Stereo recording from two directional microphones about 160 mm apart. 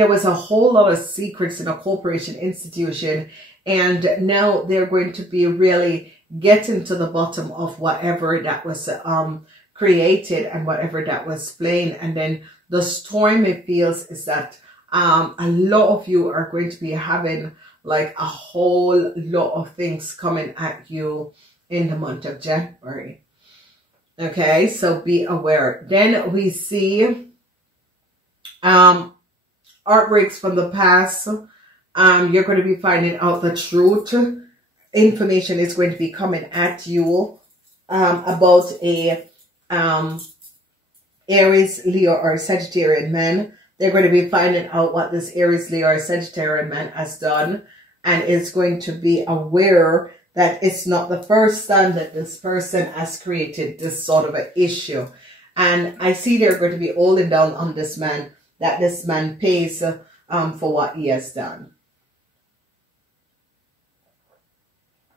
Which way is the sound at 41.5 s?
25° right (ahead or behind).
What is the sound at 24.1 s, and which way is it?
Speech, 30° right (ahead or behind).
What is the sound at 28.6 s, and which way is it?
Speech, 30° right (ahead or behind).